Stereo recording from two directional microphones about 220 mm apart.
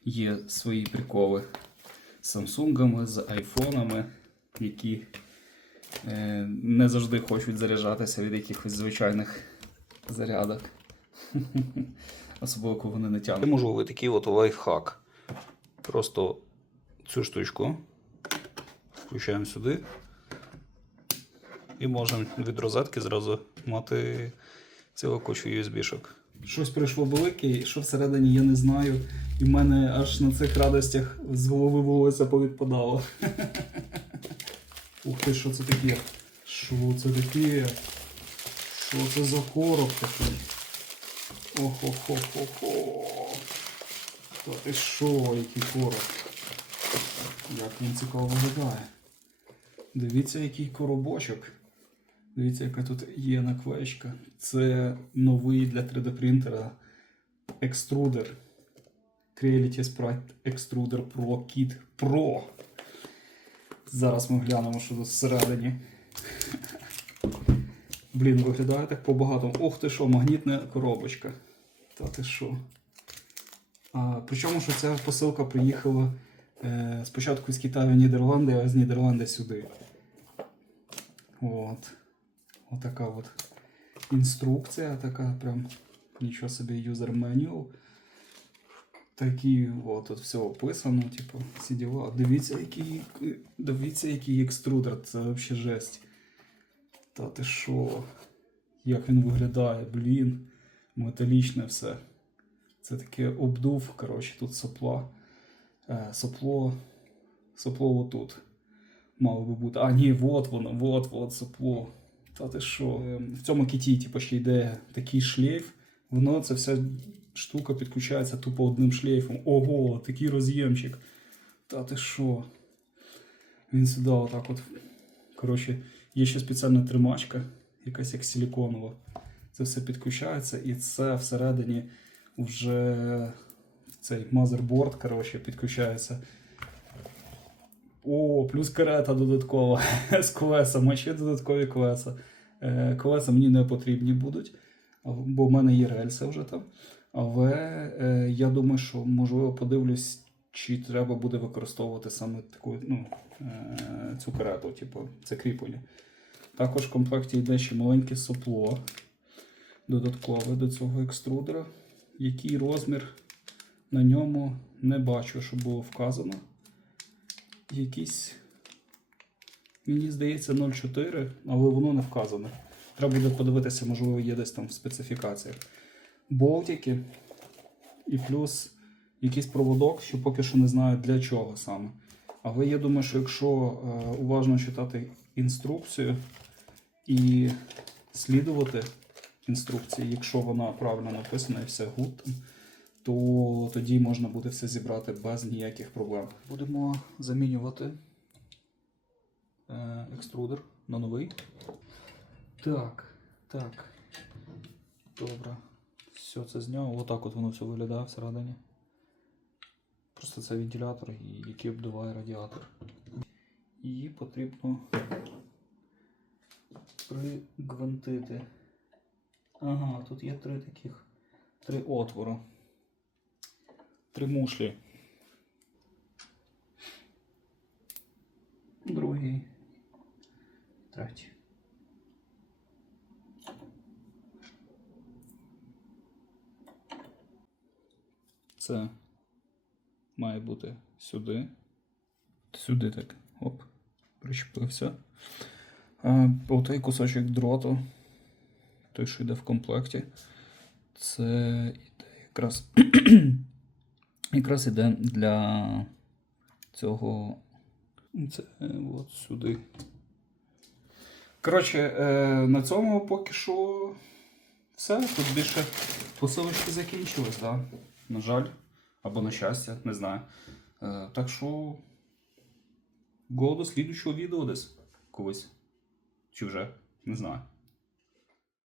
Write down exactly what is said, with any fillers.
Є свої приколи з самсунгами, з айфонами, які е, не завжди хочуть заряджатися від якихось звичайних зарядок. Особливо, коли вони не тягнуть. Можливо, такий от лайфхак. Просто цю штучку включаємо сюди і можемо від розетки зразу мати цілу кучу ю ес бі-шок. Щось прийшло велике, що всередині я не знаю. І в мене аж на цих радостях з голови волосся повідпадало. Ух ти, що це таке? Що це таке? Що це за короб такий? Охо-хо-хо-хо. Та ти що, який короб? Як він цікаво виглядає. Дивіться, який коробочок. Дивіться, яка тут є наклеєчка. Це новий для три де принтера екструдер. Creality Sprite Extruder Pro Kit Pro. Зараз ми глянемо, що тут всередині. Блін, виглядає так по-багатому. Ох ти що, магнітна коробочка. Та ти що. А, причому, що ця посилка приїхала е, спочатку з Китаю в Нідерланди, а з Нідерланди сюди. От. Отака от інструкція, така прям, нічого собі, user manual. Такі, от, тут все описано, типу, всі діла. Дивіться, який, дивіться, який екструдер, це взагалі жесть. Та ти що? Як він виглядає, блін, металічне все. Це таке обдув, коротше, тут сопла. Е, сопло, сопло отут. Мало би бути. А, ні, от воно, от, от сопло. Та ти що? Е, в цьому кіті, типу, ще йде такий шлейф. Воно, це вся штука підключається тупо одним шлейфом. Ого, такий роз'ємчик. Та ти що? Він сюди отак от. Коротше, є ще спеціальна тримачка, якась як силіконова. Це все підключається і це всередині вже цей мазерборд, коротше, підключається. О, плюс карета додаткова з колесами, ще додаткові колеса. Колеса мені не потрібні будуть, бо в мене є рельси вже там. Але е, я думаю, що, можливо, подивлюсь, чи треба буде використовувати саме таку, ну, е, цю карету, типу, це кріплення. Також в комплекті йде ще маленьке сопло додаткове до цього екструдера. Який розмір на ньому не бачу, що було вказано. Якийсь, мені здається, нуль цілих чотири, але воно не вказане. Треба буде подивитися, можливо, є десь там в специфікаціях. Болтики і плюс якийсь проводок, що поки що не знаю для чого саме. Але я думаю, що якщо е, уважно читати інструкцію і слідувати інструкції, якщо вона правильно написана і все гуд, то тоді можна буде все зібрати без ніяких проблем. Будемо замінювати е, екструдер на новий. Так, так, добре. Все це зняв, отак от воно все виглядає всередині. Просто це вентилятор, який обдуває радіатор. Її потрібно пригвинтити. Ага, тут є три таких, три отвори. Три мушлі. Другий. Третій. Це має бути сюди. Сюди так. Оп, причепився. Отой кусочок дроту, той, що йде в комплекті, це йде якраз якраз іде для цього. Це от сюди. Коротше, на цьому поки що все. Тут більше посилочки закінчились, так? На жаль, або на щастя, не знаю. Е, так що, го до слідуючого відео десь колись. Чи вже, не знаю.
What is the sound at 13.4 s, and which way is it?
Speech, centre (ahead or behind).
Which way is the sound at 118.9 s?
25° left (ahead or behind).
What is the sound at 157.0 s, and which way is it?
Speech, 25° left (ahead or behind).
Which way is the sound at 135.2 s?
20° left (ahead or behind).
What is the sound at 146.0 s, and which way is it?
Speech, 20° left (ahead or behind).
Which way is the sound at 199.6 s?
25° left (ahead or behind).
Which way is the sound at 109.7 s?
25° left (ahead or behind).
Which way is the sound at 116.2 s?
20° left (ahead or behind).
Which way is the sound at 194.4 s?
20° left (ahead or behind).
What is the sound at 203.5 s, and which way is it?
Speech, 25° left (ahead or behind).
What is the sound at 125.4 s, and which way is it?
Speech, 25° left (ahead or behind).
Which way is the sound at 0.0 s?
30° left (ahead or behind).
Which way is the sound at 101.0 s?
25° left (ahead or behind).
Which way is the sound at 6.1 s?
25° left (ahead or behind).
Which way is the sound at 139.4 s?
20° left (ahead or behind).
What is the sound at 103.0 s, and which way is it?
Speech, 25° left (ahead or behind).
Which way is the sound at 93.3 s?
25° left (ahead or behind).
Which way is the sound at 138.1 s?
20° left (ahead or behind).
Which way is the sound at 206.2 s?
30° left (ahead or behind).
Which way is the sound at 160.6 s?
20° left (ahead or behind).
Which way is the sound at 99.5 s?
25° left (ahead or behind).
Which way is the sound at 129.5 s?
25° left (ahead or behind).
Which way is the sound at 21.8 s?
Centre (ahead or behind).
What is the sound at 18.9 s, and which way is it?
Speech, centre (ahead or behind).